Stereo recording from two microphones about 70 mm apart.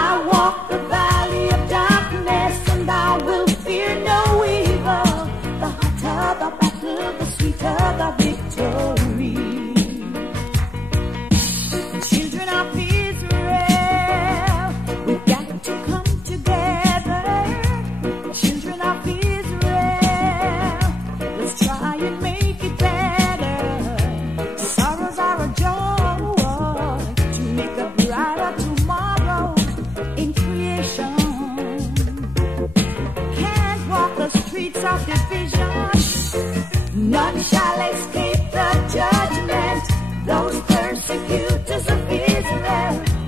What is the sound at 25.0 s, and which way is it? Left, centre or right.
Music, right.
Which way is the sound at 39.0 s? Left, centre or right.
Centre.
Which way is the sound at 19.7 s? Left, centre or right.
Centre.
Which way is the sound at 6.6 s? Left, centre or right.
Right.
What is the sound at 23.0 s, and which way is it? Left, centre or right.
Music, right.